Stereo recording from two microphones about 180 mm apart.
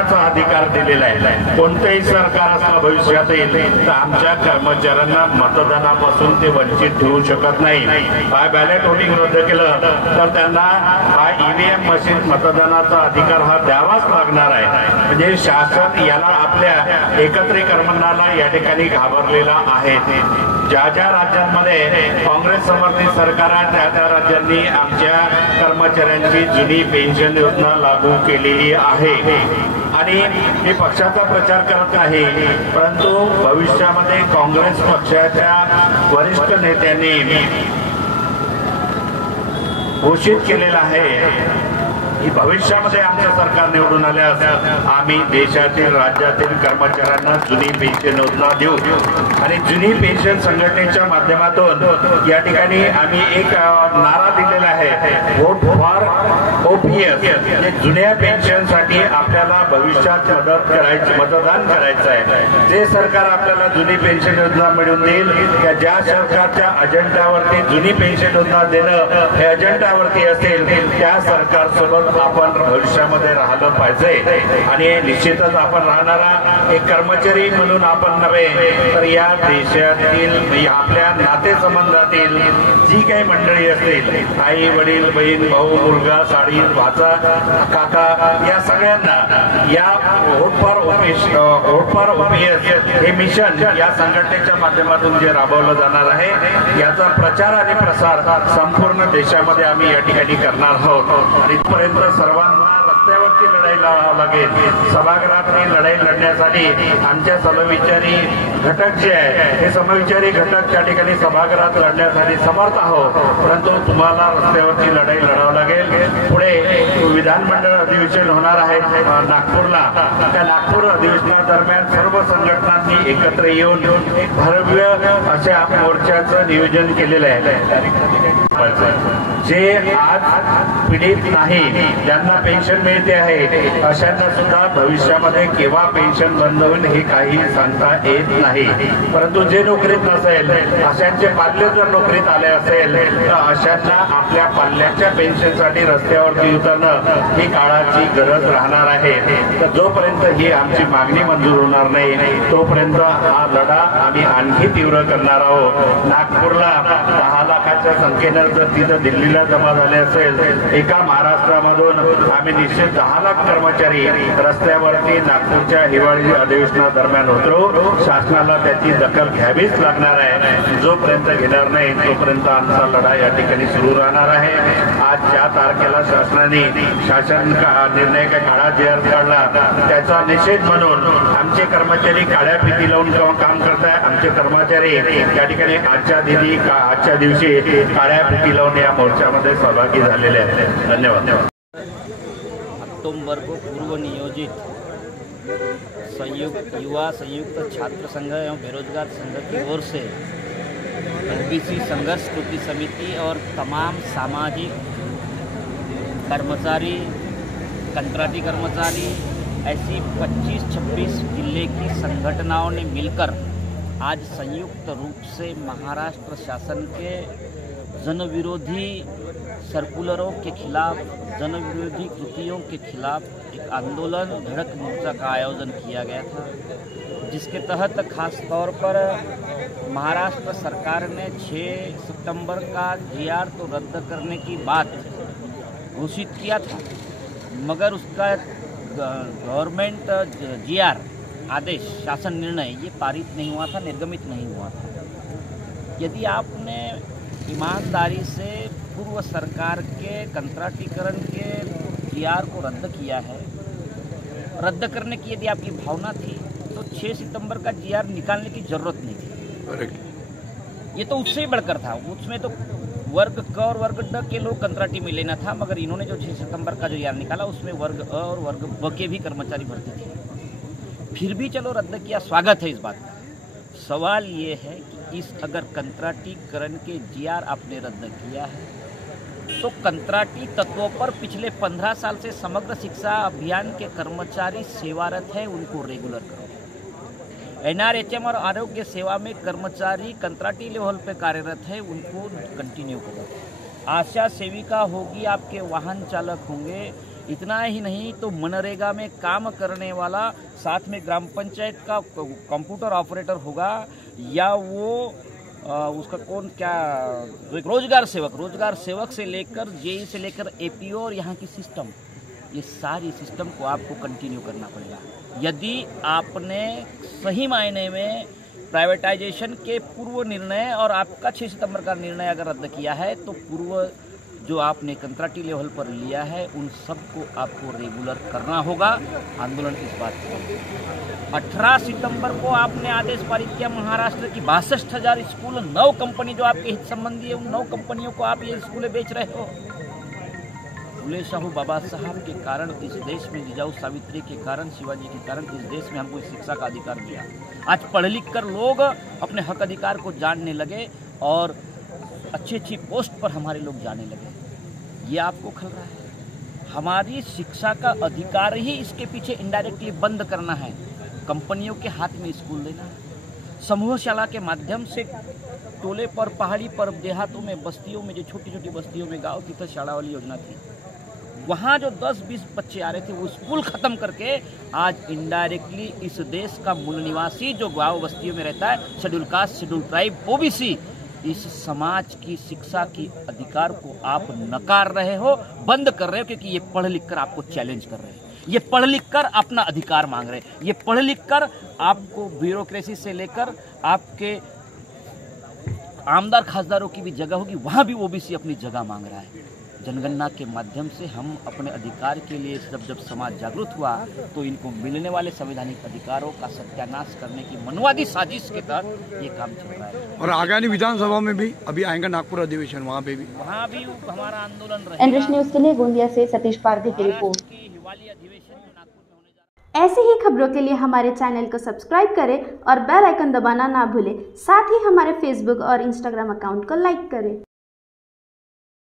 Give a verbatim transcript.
अधिकार दिलेला आहे। कोणतेही सरकार असलं भविष्यात येईल तर आमच्या कर्मचाऱ्यांना मतदानापासून ते वंचित ठेवू शकत नाही। बाय बॅलेट वोटिंग रद्द केलं तर त्यांना हा ईव्हीएम मशीन मतदानाचा अधिकार हा द्यावाच लागणार आहे। म्हणजे शासन याला आपल्या एकत्रीकरणाला या ठिकाणी घाबरलेला आहे। ज्या ज्या राज्यांमध्ये काँग्रेस समर्थित सरकार आहे त्या त्या राज्यांनी आमच्या कर्मचाऱ्यांची जुनी पेन्शन योजना लागू केलेली आहे। आणि मी पक्षाचा प्रचार करत नाही, परंतु भविष्यामध्ये काँग्रेस पक्षाच्या वरिष्ठ नेत्यांनी घोषित केलेलं आहे की भविष्यामध्ये आमचं सरकार निवडून आल्यास आम्ही देशातील राज्यातील कर्मचाऱ्यांना जुनी पेन्शन योजना देऊ आणि जुनी पेन्शन संघटनेच्या माध्यमातून या ठिकाणी आम्ही एक नारा दिलेला आहे, वोट फॉर ओपीएस। जुन्या पेन्शनसाठी आपल्याला भविष्यात मदत करायची मतदान करायचं आहे। जे सरकार आपल्याला जुनी पेन्शन योजना मिळवून देईल त्या ज्या सरकारच्या अजेंडावरती जुनी पेन्शन योजना देणं हे अजेंडावरती असेल त्या सरकारसोबत आपण भविष्यामध्ये राहिलं पाहिजे। आणि निश्चितच आपण राहणारा एक कर्मचारी म्हणून आपण नव्हे तर या देशातील आपल्या नातेसंबंधातील जी काही मंडळी असतील, आई वडील बहीण भाऊ मुलगा साडी भाचा काका, या सगळ्यांना या vote for vote for OPS हे मिशन या संघटनेच्या माध्यमातून जे राबवलं जाणार आहे याचा प्रचार आणि प्रसार संपूर्ण देशामध्ये आम्ही या ठिकाणी करणार आहोत। आणि इथपर्यंत सर्वांना रस्त्यावरची लढाई लढावं लागेल। सभागृहातली लढाई लढण्यासाठी आमच्या समविचारी घटक जे आहे हे समविचारी घटक त्या ठिकाणी सभागृहात लढण्यासाठी समर्थ आहोत, परंतु तुम्हाला रस्त्यावरची लढाई लढावं लागेल। पुढे विधानमंडळ अधिवेशन होणार आहे नागपूरला, त्या नागपूर अधिवेशनादरम्यान सर्व संघटनांनी एकत्र येऊन एक भव्य अशा मोर्चाचं नियोजन केलेलं आहे। जे आज पीडित नाही ज्यांना पेन्शन मिळते आहे अशांना सुद्धा भविष्यामध्ये केव्हा पेन्शन बंद होईल हे काही सांगता येत नाही, परंतु जे नोकरीत नसेल अशांचे पाल्य जर नोकरीत आले असेल तर अशांना आपल्या पाल्याच्या पेन्शनसाठी रस्त्यावरती उतरणं ही काळाची गरज राहणार आहे। तर जोपर्यंत ही आमची मागणी मंजूर होणार नाही तोपर्यंत हा लढा आम्ही आणखी तीव्र करणार आहोत। नागपूरला दहा लाखाच्या संख्येनं जर तिथं दिल्लीला जमा झाले असेल, एका महाराष्ट्रामधून आम्ही निश्चित दहा लाख कर्मचारी रस्त्यावरती नागपूरच्या हिवाळी अधिवेशनादरम्यान उतरू। शासनाला त्याची दखल घ्यावीच लागणार आहे। जोपर्यंत घेणार नाही तोपर्यंत आमचा लढा या ठिकाणी सुरू राहणार आहे। आज ज्या तारखेला शासनाने शासन निर्णय काळा जे अर्ज काढला त्याचा निषेध म्हणून आमचे कर्मचारी काळ्या फिती लावून काम करताय। आमचे कर्मचारी या ठिकाणी आजच्या दिनी आजच्या दिवशी काळ्या फिती लावून या मोर्चामध्ये सहभागी झालेले आहेत। धन्यवाद। अक्टूबर को पूर्व नियोजित संयुक्त युवा संयुक्त छात्र संघ एवं बेरोजगार संघ की ओर से ओबीसी संघर्ष कृति समिति और तमाम सामाजिक कर्मचारी कंट्राटी कर्मचारी ऐसी पच्चीस छब्बीस जिले की संगठनाओं ने मिलकर आज संयुक्त रूप से महाराष्ट्र शासन के जनविरोधी सर्कुलरों के खिलाफ, जनविरोधी कृतियों के खिलाफ एक आंदोलन धड़क मोर्चा का आयोजन किया गया था। जिसके तहत खास तौर पर महाराष्ट्र सरकार ने छह सितंबर का जी आर तो रद्द करने की बात घोषित किया था, मगर उसका गवर्नमेंट जी आर आदेश शासन निर्णय ये पारित नहीं हुआ था, निर्गमित नहीं हुआ था। यदि आपने ईमानदारी से पूर्व सरकार के कंत्राटीकरण के जी आर को रद्द किया है, रद्द करने की यदि आपकी भावना थी तो छह सितंबर का जी आर निकालने की जरूरत नहीं थी। ये तो उससे ही बढ़कर था, उसमें तो वर्ग क और वर्ग ड के लोग कंत्राटी में लेना था, मगर इन्होंने जो छह सितंबर का जो जी आर निकाला उसमें वर्ग अ और वर्ग ब के भी कर्मचारी भर्ती थे। फिर भी चलो रद्द किया, स्वागत है इस बात का। सवाल ये है कि इस अगर कंत्राटीकरण के जी आर आपने रद्द किया है तो कंत्राटी तत्वों पर पिछले पंद्रह साल से समग्र शिक्षा अभियान के कर्मचारी सेवारत हैं, उनको रेगुलर करो। एन आर एच एम और आरोग्य सेवा में कर्मचारी कंत्राटी लेवल पे कार्यरत है, उनको कंटिन्यू करो। आशा सेविका होगी, आपके वाहन चालक होंगे, इतना ही नहीं तो मनरेगा में काम करने वाला साथ में ग्राम पंचायत का कंप्यूटर ऑपरेटर होगा, या वो आ, उसका कौन क्या जो एक रोजगार सेवक रोजगार सेवक से लेकर जेई से लेकर एपीओ और यहाँ की सिस्टम, ये सारी सिस्टम को आपको कंटिन्यू करना पड़ेगा। यदि आपने सही मायने में प्राइवेटाइजेशन के पूर्व निर्णय और आपका छह सितंबर का निर्णय अगर रद्द किया है तो पूर्व जो आपने कंत्राटी लेवल पर लिया है उन सबको आपको रेगुलर करना होगा। आंदोलन इस बात पर अठारह सितंबर को आपने आदेश पारित किया, महाराष्ट्र की बासठ हजार स्कूल, नौ कंपनी जो आपके हित संबंधी है, उन नौ कंपनियों को आप ये स्कूलें बेच रहे हो। फुले शाहू बाबा साहब के कारण इस देश में, जिजाऊ सावित्री के कारण, शिवाजी के कारण इस देश में हमको शिक्षा का अधिकार दिया। आज पढ़ लिख कर लोग अपने हक अधिकार को जानने लगे और अच्छी अच्छी पोस्ट पर हमारे लोग जाने लगे। ये आपको खल रहा है। हमारी शिक्षा का अधिकार ही इसके पीछे इनडायरेक्टली बंद करना है, कंपनियों के हाथ में स्कूल देना है। समूहशाला के माध्यम से टोले पर, पहाड़ी पर, देहातों में, बस्तियों में, जो छोटी छोटी बस्तियों में गाँव तिथर शाला वाली योजना थी, वहाँ जो दस बीस बच्चे आ रहे थे वो स्कूल खत्म करके आज इनडायरेक्टली इस देश का मूल निवासी जो गाँव बस्तियों में रहता है, schedule caste, schedule tribe, OBC, इस समाज की शिक्षा की अधिकार को आप नकार रहे हो, बंद कर रहे हो, क्योंकि ये पढ़ लिख कर आपको चैलेंज कर रहे हैं, ये पढ़ लिख कर अपना अधिकार मांग रहे हैं, ये पढ़ लिख कर आपको ब्यूरोक्रेसी से लेकर आपके आमदार खासदारों की भी जगह होगी, वहां भी ओबीसी अपनी जगह मांग रहा है। जनगणना के माध्यम से हम अपने अधिकार के लिए जब जब समाज जागरूक हुआ तो इनको मिलने वाले संवैधानिक अधिकारों का सत्यानाश करने की मनवादी साजिश के तहत ये काम चल रहा है। और आगामी विधानसभा में भी अभी आएगा नागपुर अधिवेशन, वहाँ पे भी वहाँ भी हमारा आंदोलन रहेगा। एनरिच न्यूज के लिए गोंदिया से सतीश पारधी की रिपोर्ट। ऐसे ही खबरों के लिए हमारे चैनल को सब्सक्राइब करें और बेल आइकन दबाना ना भूलें। साथ ही हमारे फेसबुक और इंस्टाग्राम अकाउंट को लाइक करें।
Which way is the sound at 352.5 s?
5° right (ahead or behind).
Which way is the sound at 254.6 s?
5° right (ahead or behind).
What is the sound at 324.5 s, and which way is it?
Speech, 5° right (ahead or behind).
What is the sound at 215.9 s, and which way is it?
Speech, centre (ahead or behind).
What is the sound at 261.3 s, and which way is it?
Speech, 5° right (ahead or behind).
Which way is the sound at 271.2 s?
5° right (ahead or behind).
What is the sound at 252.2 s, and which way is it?
Speech, 55° right (ahead or behind).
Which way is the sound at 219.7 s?
5° right (ahead or behind).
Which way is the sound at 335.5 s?
10° right (ahead or behind).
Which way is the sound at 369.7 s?
15° right (ahead or behind).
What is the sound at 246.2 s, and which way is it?
Speech, 5° right (ahead or behind).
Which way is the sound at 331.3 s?
5° right (ahead or behind).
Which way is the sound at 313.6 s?
5° right (ahead or behind).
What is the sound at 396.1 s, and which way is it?
Speech, 10° right (ahead or behind).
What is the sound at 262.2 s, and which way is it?
Speech, 5° right (ahead or behind).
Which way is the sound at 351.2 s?
10° right (ahead or behind).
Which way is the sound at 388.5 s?
5° right (ahead or behind).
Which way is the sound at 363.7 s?
5° right (ahead or behind).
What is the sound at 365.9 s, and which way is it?
Speech, 10° right (ahead or behind).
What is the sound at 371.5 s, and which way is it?
Speech, 5° right (ahead or behind).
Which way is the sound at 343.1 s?
5° right (ahead or behind).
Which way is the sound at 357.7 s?
10° right (ahead or behind).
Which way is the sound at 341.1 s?
5° right (ahead or behind).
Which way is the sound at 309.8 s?
Centre (ahead or behind).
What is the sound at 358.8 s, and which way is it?
Speech, centre (ahead or behind).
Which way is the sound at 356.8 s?
5° right (ahead or behind).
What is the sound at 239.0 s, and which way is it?
Speech, 10° right (ahead or behind).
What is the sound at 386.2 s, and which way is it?
A man's voice, 50° right (ahead or behind).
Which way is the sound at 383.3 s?
10° right (ahead or behind).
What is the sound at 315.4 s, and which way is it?
Speech, centre (ahead or behind).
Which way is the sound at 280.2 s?
10° right (ahead or behind).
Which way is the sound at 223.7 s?
5° right (ahead or behind).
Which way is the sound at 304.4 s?
5° right (ahead or behind).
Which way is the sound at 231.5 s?
5° right (ahead or behind).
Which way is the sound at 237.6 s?
5° right (ahead or behind).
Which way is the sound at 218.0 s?
5° right (ahead or behind).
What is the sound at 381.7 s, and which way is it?
A man's voice, 5° right (ahead or behind).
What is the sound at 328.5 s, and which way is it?
Speech, 10° right (ahead or behind).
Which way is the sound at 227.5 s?
5° right (ahead or behind).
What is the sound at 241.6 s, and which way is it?
Speech, 5° right (ahead or behind).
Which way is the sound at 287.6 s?
5° right (ahead or behind).